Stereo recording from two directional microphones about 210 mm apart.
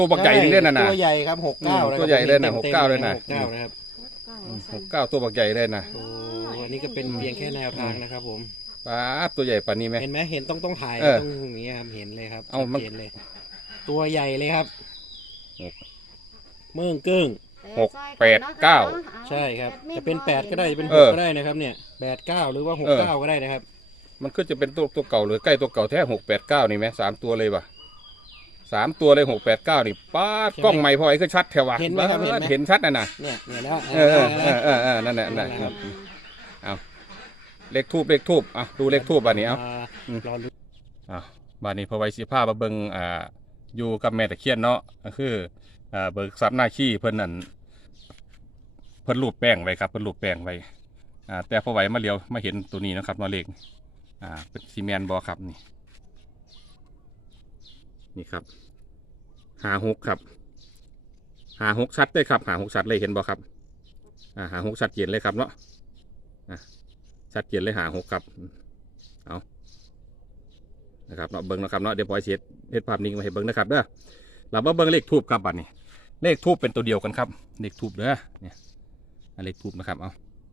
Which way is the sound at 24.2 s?
5° right (ahead or behind).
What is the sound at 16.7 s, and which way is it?
Speech, 35° left (ahead or behind).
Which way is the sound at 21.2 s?
35° left (ahead or behind).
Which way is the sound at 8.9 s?
5° right (ahead or behind).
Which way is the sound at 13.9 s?
35° left (ahead or behind).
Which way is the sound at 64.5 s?
5° left (ahead or behind).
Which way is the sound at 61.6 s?
5° left (ahead or behind).